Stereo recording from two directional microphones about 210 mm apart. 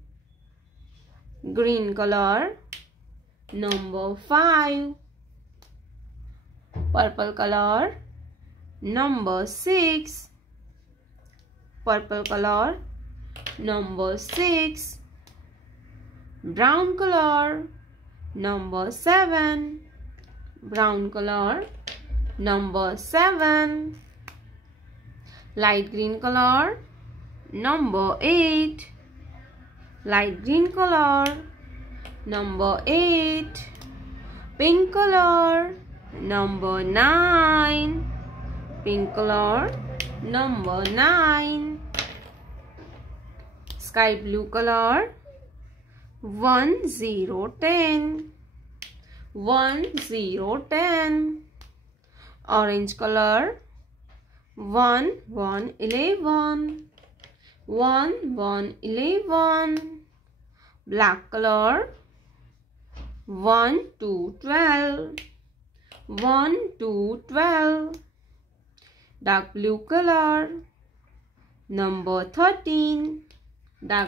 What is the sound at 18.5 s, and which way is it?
A woman's voice, 15° right (ahead or behind).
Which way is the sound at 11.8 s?
15° right (ahead or behind).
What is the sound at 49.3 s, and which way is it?
Speech, 20° right (ahead or behind).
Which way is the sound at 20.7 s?
15° right (ahead or behind).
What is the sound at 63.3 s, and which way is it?
Speech, 15° right (ahead or behind).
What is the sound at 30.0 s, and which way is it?
A woman's voice, 10° right (ahead or behind).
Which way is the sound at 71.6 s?
15° right (ahead or behind).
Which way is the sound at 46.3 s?
10° right (ahead or behind).